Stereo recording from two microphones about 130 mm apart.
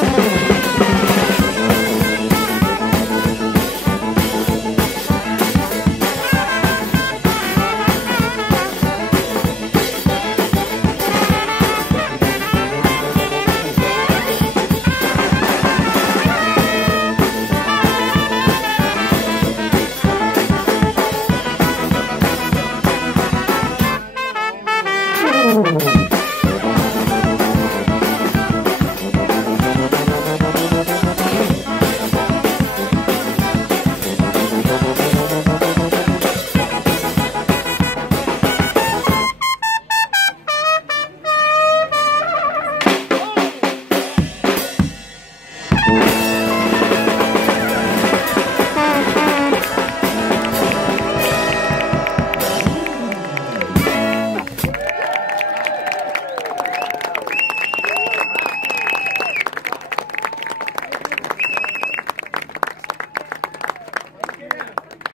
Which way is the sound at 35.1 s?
Centre (ahead or behind).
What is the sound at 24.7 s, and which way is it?
Music, centre (ahead or behind).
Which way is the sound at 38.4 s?
15° left (ahead or behind).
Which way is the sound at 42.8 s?
5° left (ahead or behind).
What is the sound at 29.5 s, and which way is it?
Music, 10° left (ahead or behind).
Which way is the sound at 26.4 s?
5° left (ahead or behind).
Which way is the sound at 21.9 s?
5° left (ahead or behind).